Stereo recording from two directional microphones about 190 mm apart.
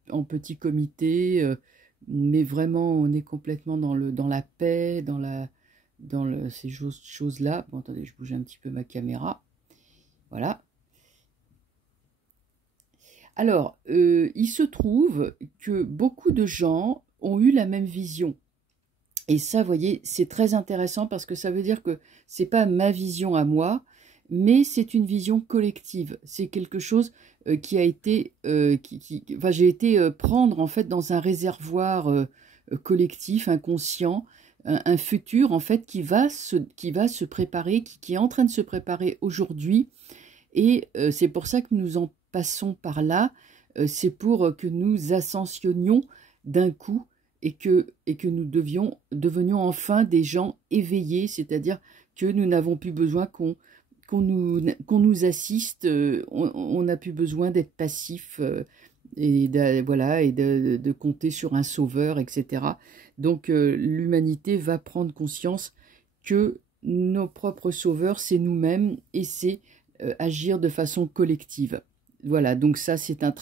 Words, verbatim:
en petit comité, euh, mais vraiment on est complètement dans, le, dans la paix, dans, la, dans le, ces choses-là. Bon, attendez, je bouge un petit peu ma caméra. Voilà. Alors, euh, il se trouve que beaucoup de gens ont eu la même vision. Et ça, vous voyez, c'est très intéressant parce que ça veut dire que ce n'est pas ma vision à moi, mais c'est une vision collective. C'est quelque chose euh, qui a été... Euh, qui, qui, enfin, j'ai été euh, prendre, en fait, dans un réservoir euh, collectif, inconscient, un, un futur, en fait, qui va se, qui va se préparer, qui, qui est en train de se préparer aujourd'hui. Et euh, c'est pour ça que nous en passons par là, euh, c'est pour que nous ascensionnions d'un coup et que, et que nous devions, devenions enfin des gens éveillés, c'est-à-dire que nous n'avons plus besoin qu'on qu'on nous, qu'on nous assiste, euh, on n'a plus besoin d'être passif euh, et, de, voilà, et de, de compter sur un sauveur, et cetera. Donc euh, l'humanité va prendre conscience que nos propres sauveurs, c'est nous-mêmes et c'est euh, agir de façon collective. Voilà, donc ça c'est un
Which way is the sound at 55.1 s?
40° right (ahead or behind).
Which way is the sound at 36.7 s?
40° right (ahead or behind).